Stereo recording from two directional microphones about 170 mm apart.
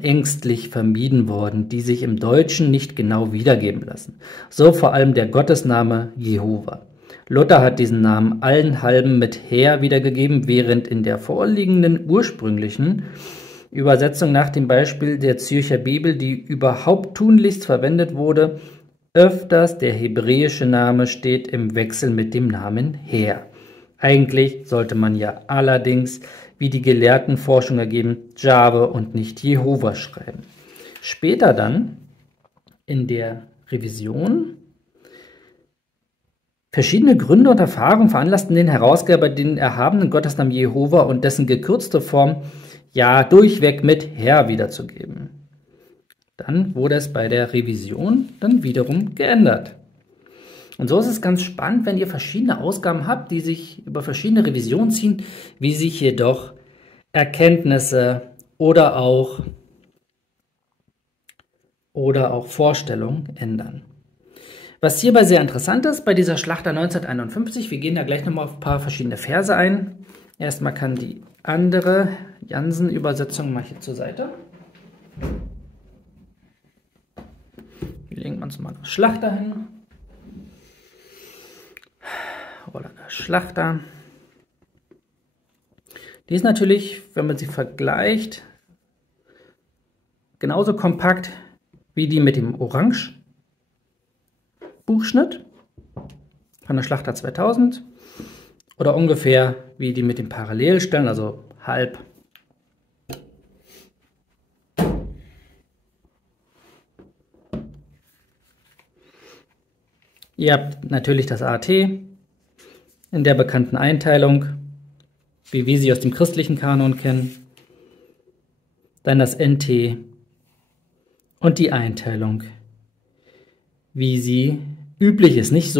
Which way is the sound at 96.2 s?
15° left (ahead or behind).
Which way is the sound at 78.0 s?
5° left (ahead or behind).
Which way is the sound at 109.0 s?
10° left (ahead or behind).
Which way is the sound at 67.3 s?
25° left (ahead or behind).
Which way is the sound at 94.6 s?
20° left (ahead or behind).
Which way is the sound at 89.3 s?
20° left (ahead or behind).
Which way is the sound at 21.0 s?
20° left (ahead or behind).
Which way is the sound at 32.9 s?
25° left (ahead or behind).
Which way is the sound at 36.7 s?
20° left (ahead or behind).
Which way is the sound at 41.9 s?
25° left (ahead or behind).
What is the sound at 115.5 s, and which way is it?
Speech, 30° left (ahead or behind).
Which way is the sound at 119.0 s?
30° left (ahead or behind).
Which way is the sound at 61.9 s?
40° left (ahead or behind).